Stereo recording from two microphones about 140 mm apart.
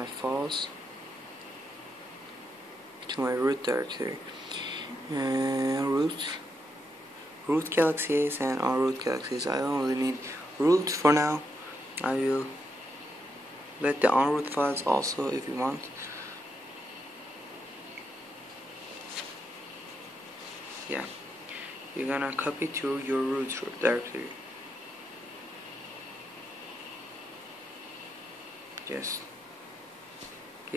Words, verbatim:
my files to my root directory. Uh, root, root galaxies and on root galaxies. I only need root for now. I will let the unroot files also if you want. Yeah, you're gonna copy to your root directory. Just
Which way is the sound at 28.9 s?
20° right (ahead or behind).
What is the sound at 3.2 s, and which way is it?
Speech, 20° right (ahead or behind).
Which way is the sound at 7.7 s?
15° right (ahead or behind).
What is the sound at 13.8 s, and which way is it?
Speech, 10° right (ahead or behind).